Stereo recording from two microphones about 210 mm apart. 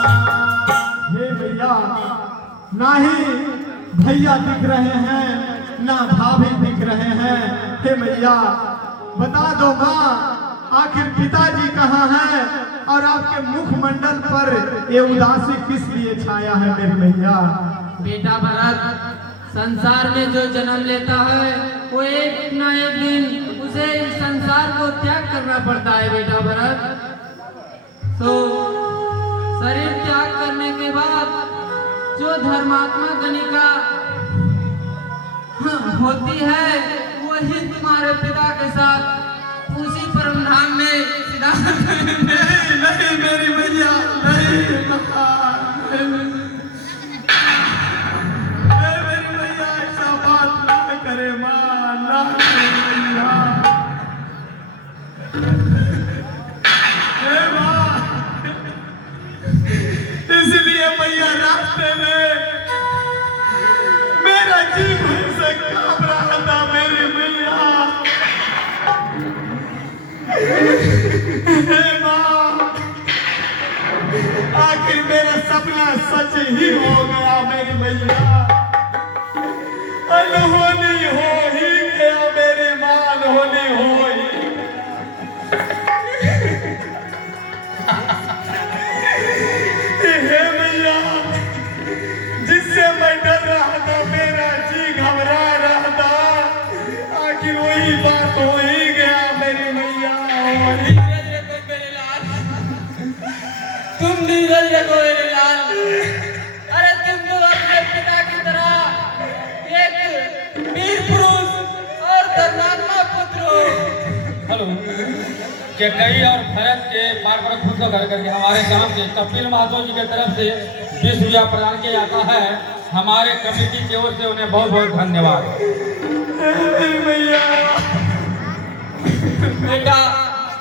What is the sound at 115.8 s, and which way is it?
Music, 55° right (ahead or behind).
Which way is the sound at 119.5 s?
55° right (ahead or behind).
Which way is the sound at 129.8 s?
55° right (ahead or behind).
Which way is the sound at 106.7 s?
55° right (ahead or behind).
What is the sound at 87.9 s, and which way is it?
Music, 55° right (ahead or behind).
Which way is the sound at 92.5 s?
55° right (ahead or behind).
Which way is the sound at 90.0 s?
55° right (ahead or behind).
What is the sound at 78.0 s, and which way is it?
Music, 55° right (ahead or behind).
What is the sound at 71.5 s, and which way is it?
Music, 55° right (ahead or behind).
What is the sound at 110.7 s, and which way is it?
Music, 55° right (ahead or behind).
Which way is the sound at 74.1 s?
55° right (ahead or behind).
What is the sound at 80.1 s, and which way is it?
Music, 60° right (ahead or behind).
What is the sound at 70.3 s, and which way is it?
Chuckle, 60° right (ahead or behind).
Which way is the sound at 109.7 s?
55° right (ahead or behind).